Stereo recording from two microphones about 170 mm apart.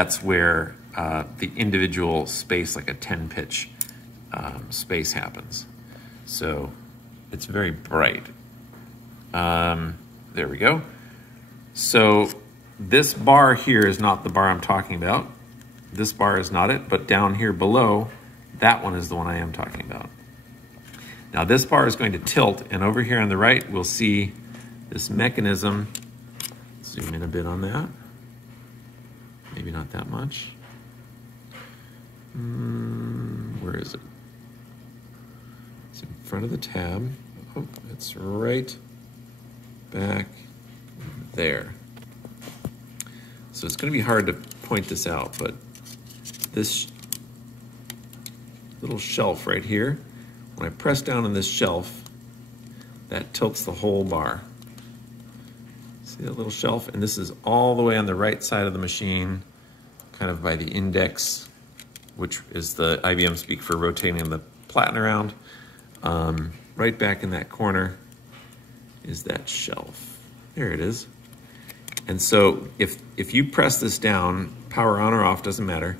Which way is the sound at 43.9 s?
20° left (ahead or behind).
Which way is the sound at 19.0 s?
10° left (ahead or behind).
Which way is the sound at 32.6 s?
15° left (ahead or behind).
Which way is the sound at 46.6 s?
70° left (ahead or behind).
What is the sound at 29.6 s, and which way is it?
Speech, 20° left (ahead or behind).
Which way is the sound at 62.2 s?
20° left (ahead or behind).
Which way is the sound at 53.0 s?
20° left (ahead or behind).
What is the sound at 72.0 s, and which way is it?
Speech, 20° left (ahead or behind).